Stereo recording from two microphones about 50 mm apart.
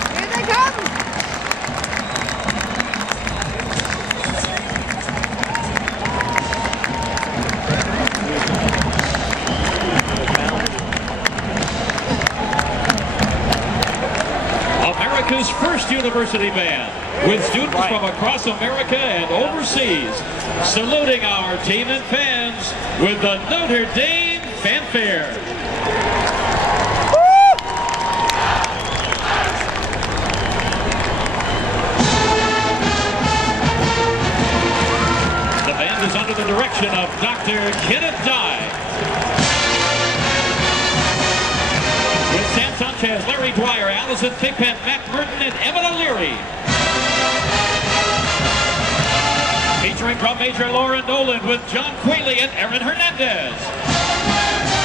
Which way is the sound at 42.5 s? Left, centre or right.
Left.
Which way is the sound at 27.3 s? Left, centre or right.
Left.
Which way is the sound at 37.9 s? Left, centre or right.
Left.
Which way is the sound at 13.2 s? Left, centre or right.
Left.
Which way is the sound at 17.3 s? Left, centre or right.
Left.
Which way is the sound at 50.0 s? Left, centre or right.
Left.